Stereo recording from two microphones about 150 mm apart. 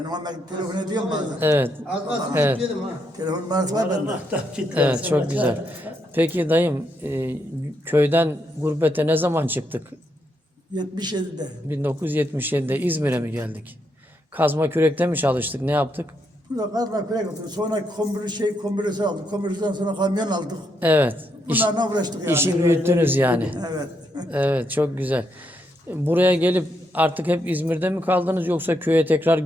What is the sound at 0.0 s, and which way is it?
A man's voice, 25° right (ahead or behind).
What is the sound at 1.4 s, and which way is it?
Speech, 15° right (ahead or behind).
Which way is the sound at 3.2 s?
25° right (ahead or behind).